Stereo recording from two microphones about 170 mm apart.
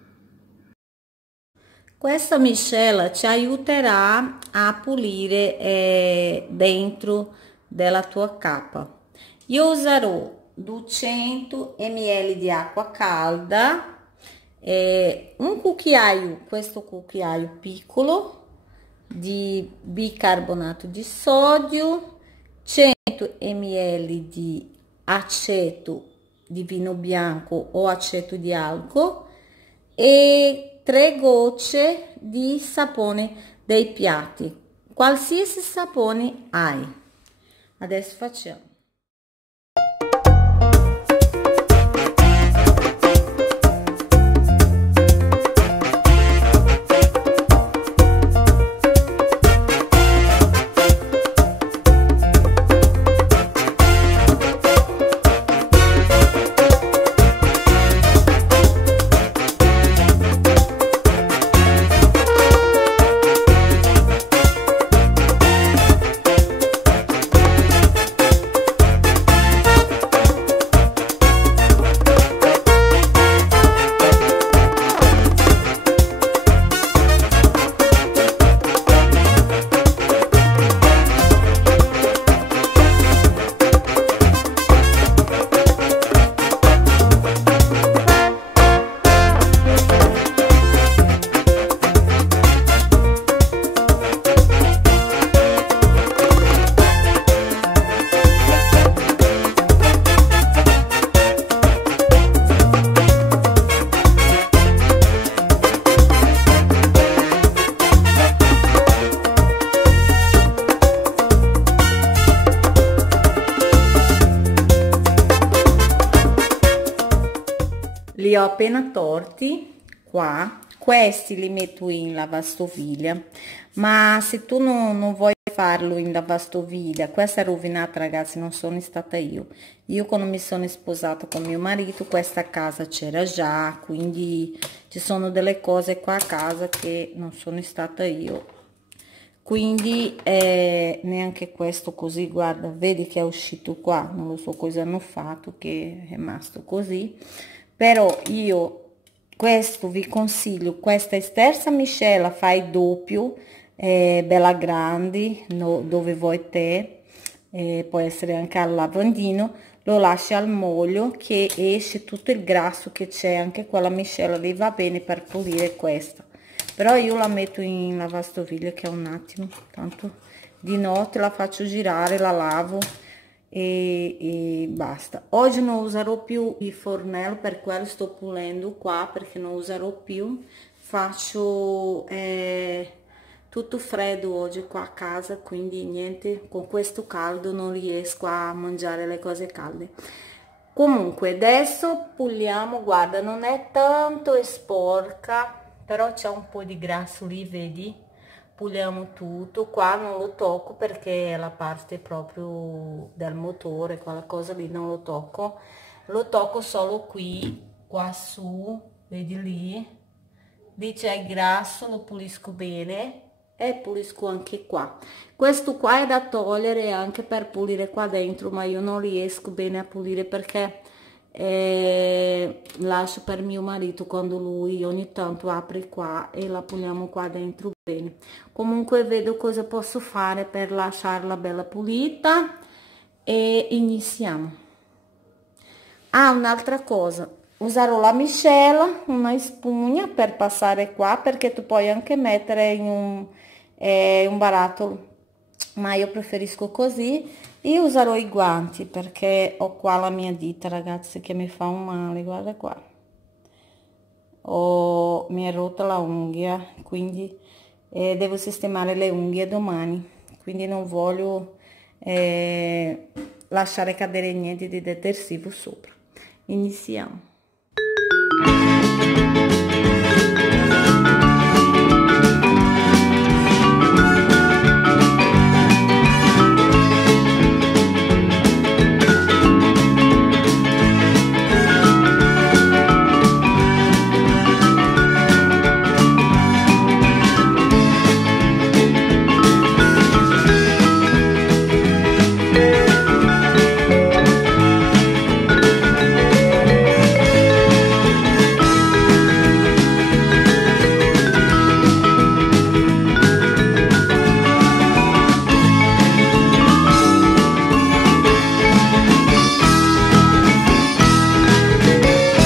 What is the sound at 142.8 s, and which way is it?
Speech, 25° right (ahead or behind).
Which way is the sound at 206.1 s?
20° right (ahead or behind).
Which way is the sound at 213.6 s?
20° right (ahead or behind).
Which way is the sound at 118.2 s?
15° right (ahead or behind).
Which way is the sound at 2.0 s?
30° right (ahead or behind).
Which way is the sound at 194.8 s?
5° right (ahead or behind).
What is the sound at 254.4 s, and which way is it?
A woman's voice, centre (ahead or behind).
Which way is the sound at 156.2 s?
15° right (ahead or behind).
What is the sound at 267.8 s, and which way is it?
Music, centre (ahead or behind).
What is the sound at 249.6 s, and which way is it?
A woman's voice, centre (ahead or behind).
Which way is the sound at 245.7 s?
15° right (ahead or behind).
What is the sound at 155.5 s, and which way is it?
Speech, 25° right (ahead or behind).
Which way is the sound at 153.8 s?
15° right (ahead or behind).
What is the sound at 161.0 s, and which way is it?
Speech, 15° right (ahead or behind).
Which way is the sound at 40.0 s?
Centre (ahead or behind).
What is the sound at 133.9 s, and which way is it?
Speech, 25° right (ahead or behind).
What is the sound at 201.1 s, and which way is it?
Speech, 5° right (ahead or behind).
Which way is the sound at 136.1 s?
15° right (ahead or behind).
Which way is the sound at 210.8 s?
Centre (ahead or behind).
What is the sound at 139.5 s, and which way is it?
Speech, 30° right (ahead or behind).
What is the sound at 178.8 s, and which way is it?
Speech, 25° right (ahead or behind).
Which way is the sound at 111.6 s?
Centre (ahead or behind).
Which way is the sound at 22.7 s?
20° right (ahead or behind).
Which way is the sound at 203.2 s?
15° right (ahead or behind).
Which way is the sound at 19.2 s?
25° right (ahead or behind).